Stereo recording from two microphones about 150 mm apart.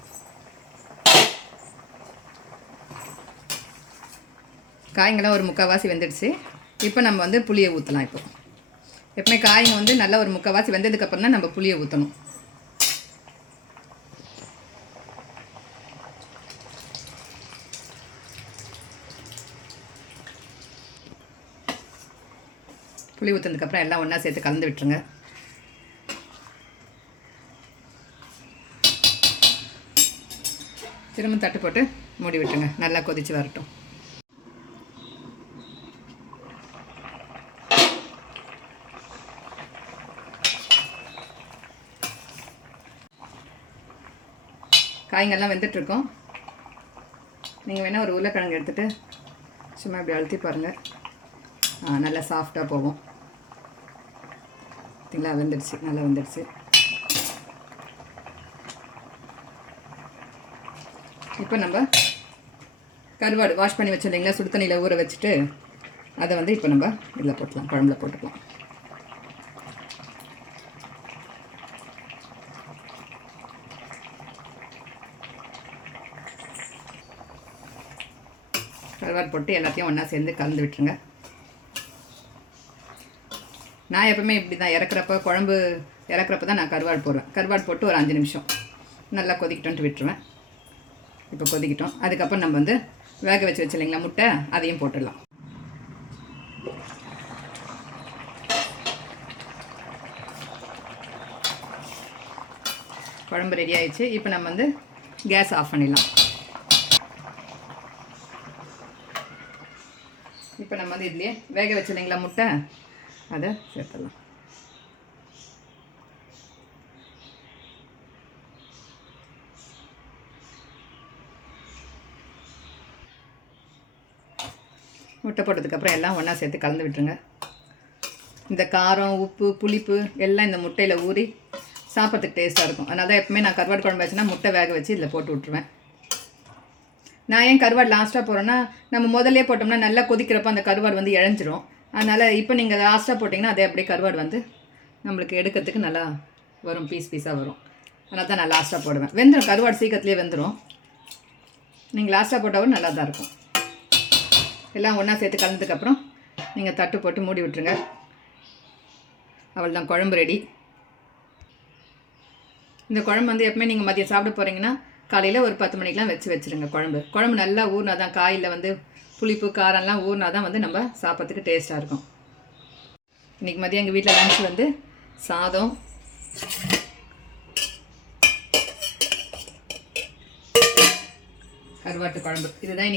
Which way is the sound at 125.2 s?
50° left (ahead or behind).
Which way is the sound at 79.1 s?
60° left (ahead or behind).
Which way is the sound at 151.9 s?
55° left (ahead or behind).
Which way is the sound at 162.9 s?
50° left (ahead or behind).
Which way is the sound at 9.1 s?
70° left (ahead or behind).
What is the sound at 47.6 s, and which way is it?
Speech, 60° left (ahead or behind).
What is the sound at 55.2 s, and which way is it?
Speech, 55° left (ahead or behind).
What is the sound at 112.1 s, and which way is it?
Speech, 60° left (ahead or behind).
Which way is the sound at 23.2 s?
65° left (ahead or behind).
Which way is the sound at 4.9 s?
65° left (ahead or behind).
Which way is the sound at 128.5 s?
55° left (ahead or behind).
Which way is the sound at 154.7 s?
50° left (ahead or behind).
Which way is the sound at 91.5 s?
60° left (ahead or behind).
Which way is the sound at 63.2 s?
75° left (ahead or behind).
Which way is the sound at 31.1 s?
70° left (ahead or behind).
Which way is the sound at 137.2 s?
55° left (ahead or behind).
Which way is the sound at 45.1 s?
65° left (ahead or behind).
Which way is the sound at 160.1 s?
40° left (ahead or behind).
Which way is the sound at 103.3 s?
55° left (ahead or behind).